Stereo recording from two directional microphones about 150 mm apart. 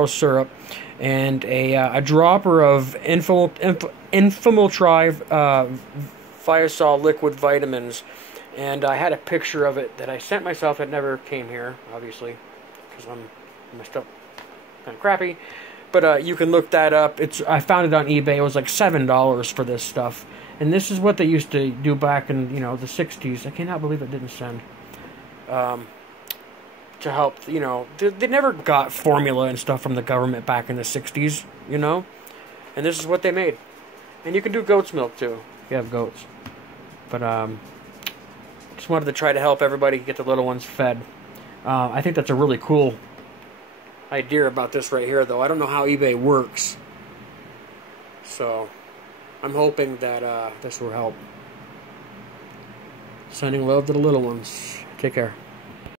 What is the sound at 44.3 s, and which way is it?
Speech, 30° right (ahead or behind).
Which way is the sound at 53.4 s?
40° right (ahead or behind).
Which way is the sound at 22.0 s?
10° right (ahead or behind).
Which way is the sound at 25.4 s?
25° right (ahead or behind).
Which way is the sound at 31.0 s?
20° right (ahead or behind).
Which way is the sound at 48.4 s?
40° right (ahead or behind).